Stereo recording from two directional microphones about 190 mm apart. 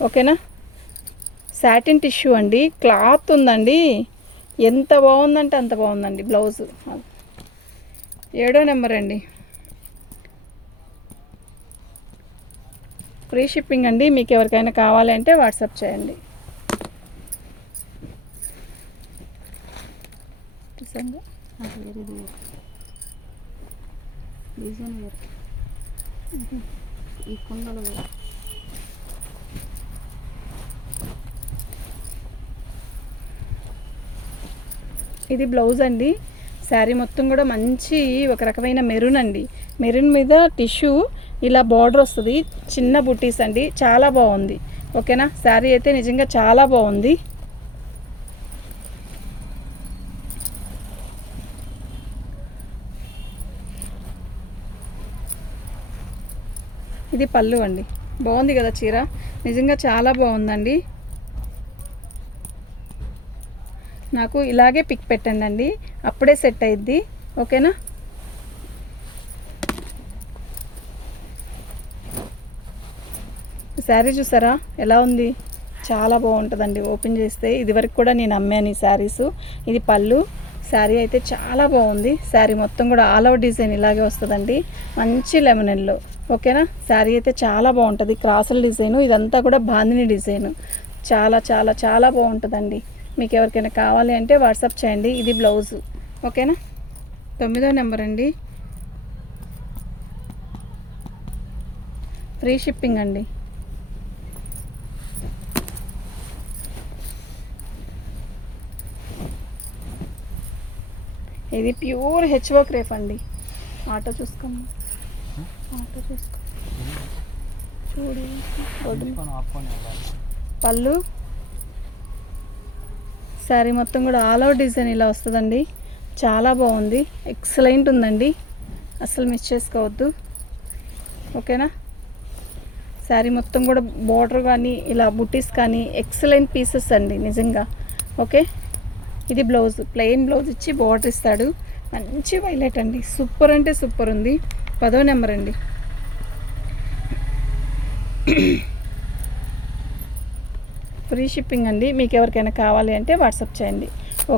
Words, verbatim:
ఓకేనా. Satin tissue అండి, cloth ఉందండి, ఎంత బాగుందంటే అంత బాగుందండి. బ్లౌజు ఏడో నెంబర్ అండి, ఫ్రీ షిప్పింగ్ అండి. మీకు ఎవరికైనా కావాలంటే వాట్సాప్ చేయండి. ఈ కుండలు ఇది బ్లౌజ్ అండి. శారీ మొత్తం కూడా మంచి ఒక రకమైన మెరూన్ అండి. మెరూన్ మీద టిష్యూ ఇలా బార్డర్ వస్తుంది, చిన్న బుటీస్ అండి, చాలా బాగుంది. ఓకేనా. శారీ అయితే నిజంగా చాలా బాగుంది. ఇది పళ్ళు అండి, బాగుంది కదా చీర, నిజంగా చాలా బాగుందండి. నాకు ఇలాగే పిక్ పెట్టండి అండి, అప్పుడే సెట్ అయ్యిద్ది. ఓకేనా. శారీ చూసారా ఎలా ఉంది, చాలా బాగుంటుందండి ఓపెన్ చేస్తే. ఇదివరకు కూడా నేను అమ్మాను ఈ శారీస్. ఇది పళ్ళు, శారీ అయితే చాలా బాగుంది. శారీ మొత్తం కూడా ఆల్ ఓవర్ డిజైన్ ఇలాగే వస్తుందండి, మంచి లెమన్ ఎల్లో. ఓకేనా. శారీ అయితే చాలా బాగుంటుంది, క్రాసుల డిజైను, ఇదంతా కూడా బాందిని డిజైను, చాలా చాలా చాలా బాగుంటుందండి. మీకు ఎవరికైనా కావాలి అంటే వాట్సాప్ చేయండి. ఇది బ్లౌజు. ఓకేనా. తొమ్మిదో నెంబర్ అండి, ఫ్రీ షిప్పింగ్ అండి. ఇది ప్యూర్ హెచ్ఓ క్రేప్ అండి. ఆటో చూసుకోండి, ఆటో చూసుకో చూడు. పళ్ళు, శారీ మొత్తం కూడా ఆల్ ఓవర్ డిజైన్ ఇలా వస్తుందండి, చాలా బాగుంది, ఎక్సలెంట్ ఉందండి, అసలు మిస్ చేసుకోవద్దు. ఓకేనా. శారీ మొత్తం కూడా బార్డర్ కానీ ఇలా బుటీస్ కానీ ఎక్సలెంట్ పీసెస్ అండి నిజంగా. ఓకే. ఇది బ్లౌజ్, ప్లెయిన్ బ్లౌజ్ ఇచ్చి బార్డర్ ఇస్తాడు, మంచి వైలెట్ అండి, సూపర్ అంటే సూపర్ ఉంది. పదో నెంబర్ అండి. ఫ్రీ షిప్పింగ్ అండి. మీకు ఎవరికైనా కావాలి అంటే వాట్సాప్ చేయండి.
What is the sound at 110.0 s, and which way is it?
Clip-clop, 50° left (ahead or behind).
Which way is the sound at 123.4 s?
40° left (ahead or behind).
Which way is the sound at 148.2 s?
50° left (ahead or behind).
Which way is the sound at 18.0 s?
55° left (ahead or behind).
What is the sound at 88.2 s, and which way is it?
A woman's voice, 25° left (ahead or behind).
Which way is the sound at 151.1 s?
45° left (ahead or behind).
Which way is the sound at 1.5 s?
40° left (ahead or behind).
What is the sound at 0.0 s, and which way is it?
Speech, 35° left (ahead or behind).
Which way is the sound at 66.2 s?
50° left (ahead or behind).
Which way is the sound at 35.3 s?
45° left (ahead or behind).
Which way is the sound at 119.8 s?
20° left (ahead or behind).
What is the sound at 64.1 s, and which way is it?
Speech, 55° left (ahead or behind).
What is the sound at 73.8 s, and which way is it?
Speech, 45° left (ahead or behind).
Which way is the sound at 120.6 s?
50° left (ahead or behind).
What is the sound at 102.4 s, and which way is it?
A woman's voice, 55° left (ahead or behind).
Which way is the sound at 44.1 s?
45° left (ahead or behind).